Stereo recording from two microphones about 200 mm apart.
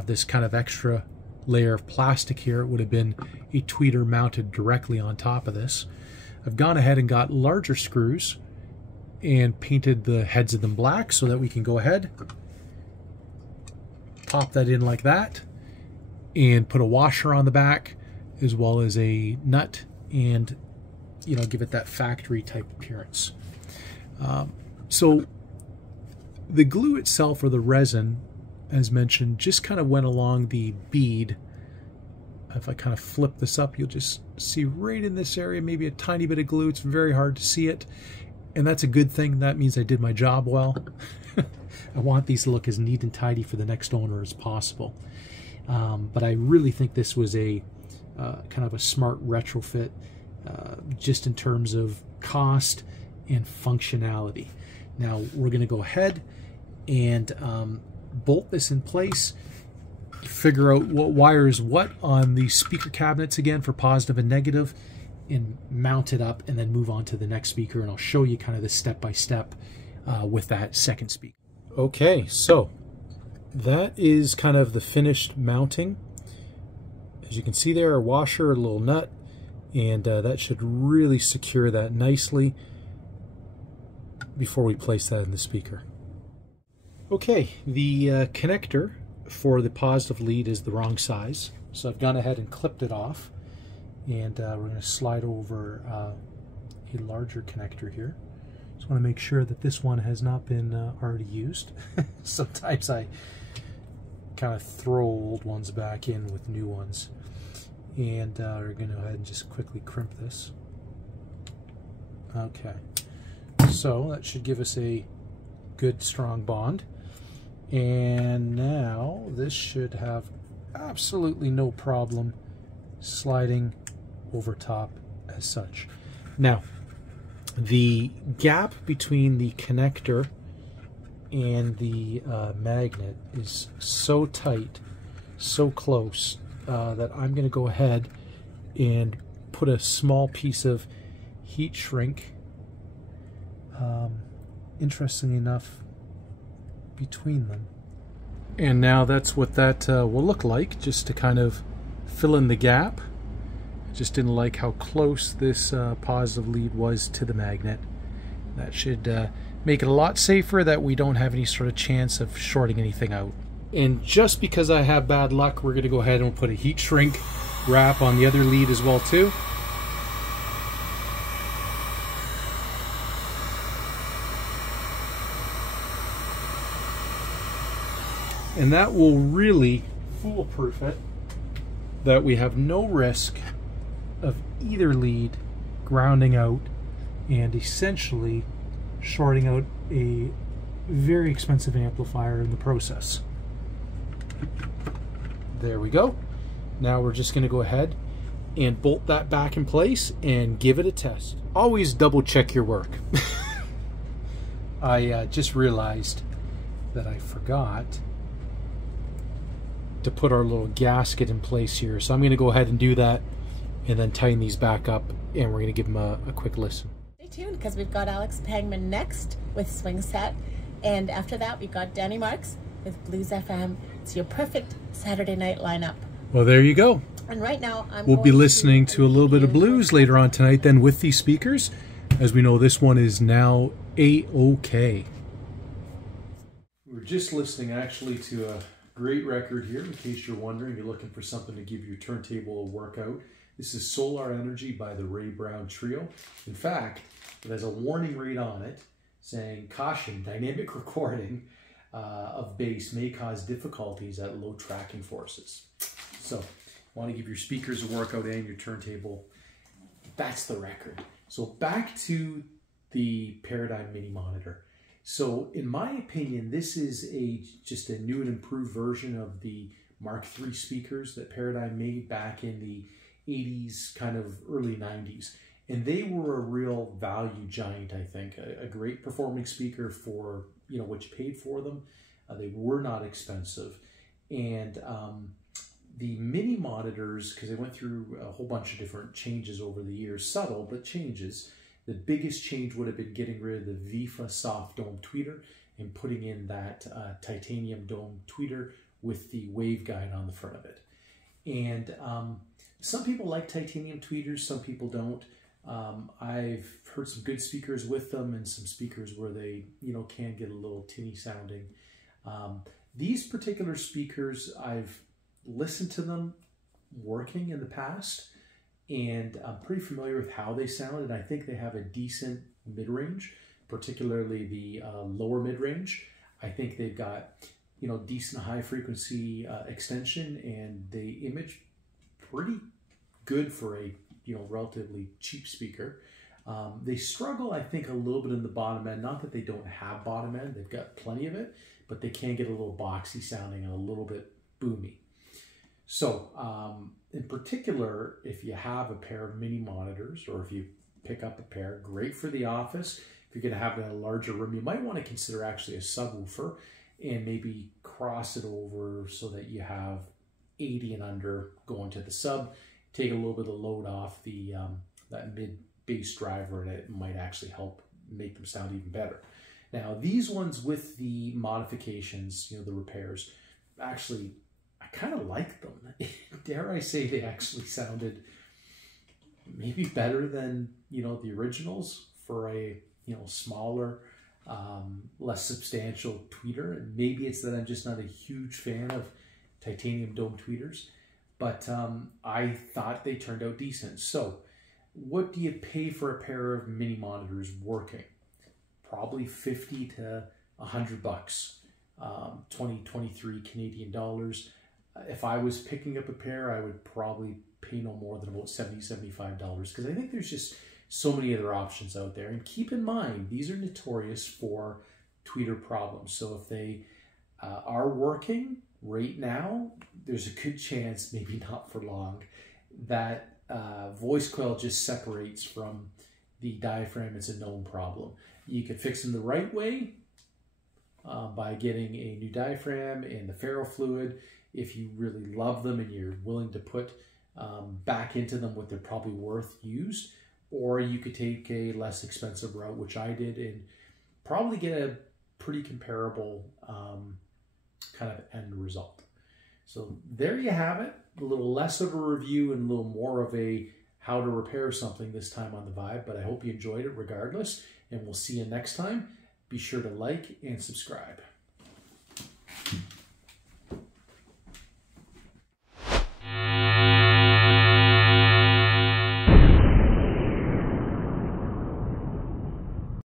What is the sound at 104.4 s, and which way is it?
Speech, 15° left (ahead or behind).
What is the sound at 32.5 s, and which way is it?
Speech, 55° left (ahead or behind).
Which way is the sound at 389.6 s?
20° right (ahead or behind).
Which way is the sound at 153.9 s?
Centre (ahead or behind).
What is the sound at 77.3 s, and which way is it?
Speech, 25° left (ahead or behind).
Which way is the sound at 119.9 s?
25° left (ahead or behind).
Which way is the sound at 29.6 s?
55° left (ahead or behind).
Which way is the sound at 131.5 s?
25° left (ahead or behind).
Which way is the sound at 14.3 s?
60° left (ahead or behind).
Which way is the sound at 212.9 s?
30° left (ahead or behind).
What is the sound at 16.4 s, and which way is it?
Speech, 50° left (ahead or behind).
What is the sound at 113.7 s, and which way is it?
Speech, 15° left (ahead or behind).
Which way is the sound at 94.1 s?
20° left (ahead or behind).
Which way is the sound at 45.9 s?
35° left (ahead or behind).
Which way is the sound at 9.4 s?
45° left (ahead or behind).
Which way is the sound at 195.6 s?
25° left (ahead or behind).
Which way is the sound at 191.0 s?
Centre (ahead or behind).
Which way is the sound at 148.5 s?
5° left (ahead or behind).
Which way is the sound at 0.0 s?
60° left (ahead or behind).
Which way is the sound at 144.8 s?
25° left (ahead or behind).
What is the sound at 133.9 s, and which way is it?
Speech, 30° left (ahead or behind).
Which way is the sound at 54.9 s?
45° left (ahead or behind).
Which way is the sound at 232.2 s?
65° left (ahead or behind).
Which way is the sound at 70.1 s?
55° left (ahead or behind).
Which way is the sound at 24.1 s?
55° left (ahead or behind).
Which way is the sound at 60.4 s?
60° left (ahead or behind).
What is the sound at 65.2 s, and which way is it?
Speech, 45° left (ahead or behind).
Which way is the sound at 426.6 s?
15° right (ahead or behind).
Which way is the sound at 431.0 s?
20° right (ahead or behind).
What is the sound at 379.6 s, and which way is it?
Speech, 15° right (ahead or behind).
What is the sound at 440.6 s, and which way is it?
Speech, 10° right (ahead or behind).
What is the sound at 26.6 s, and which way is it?
Speech, 50° left (ahead or behind).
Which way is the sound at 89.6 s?
30° left (ahead or behind).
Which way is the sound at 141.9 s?
30° left (ahead or behind).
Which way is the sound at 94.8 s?
20° left (ahead or behind).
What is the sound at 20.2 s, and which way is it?
Speech, 65° left (ahead or behind).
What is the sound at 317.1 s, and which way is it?
Speech, 15° right (ahead or behind).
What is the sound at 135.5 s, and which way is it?
Speech, 25° left (ahead or behind).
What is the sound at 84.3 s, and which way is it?
Speech, 25° left (ahead or behind).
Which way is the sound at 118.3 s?
25° left (ahead or behind).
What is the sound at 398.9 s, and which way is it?
Speech, 15° right (ahead or behind).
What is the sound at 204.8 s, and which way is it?
Speech, 20° left (ahead or behind).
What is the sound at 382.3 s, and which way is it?
Speech, 15° right (ahead or behind).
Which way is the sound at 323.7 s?
15° right (ahead or behind).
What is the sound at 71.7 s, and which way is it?
Speech, 25° left (ahead or behind).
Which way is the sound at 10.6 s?
65° left (ahead or behind).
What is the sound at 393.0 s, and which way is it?
Speech, 15° right (ahead or behind).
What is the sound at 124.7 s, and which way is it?
Speech, 20° left (ahead or behind).